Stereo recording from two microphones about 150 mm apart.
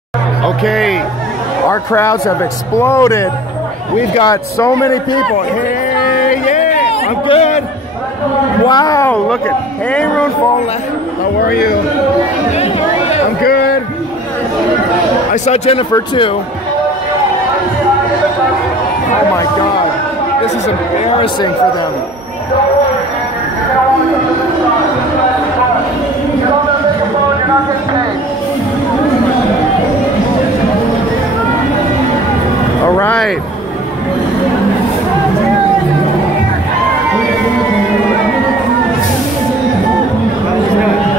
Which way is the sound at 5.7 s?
70° left (ahead or behind).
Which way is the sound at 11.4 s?
90° left.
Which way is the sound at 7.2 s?
45° left (ahead or behind).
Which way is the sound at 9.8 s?
5° left (ahead or behind).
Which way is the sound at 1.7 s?
20° left (ahead or behind).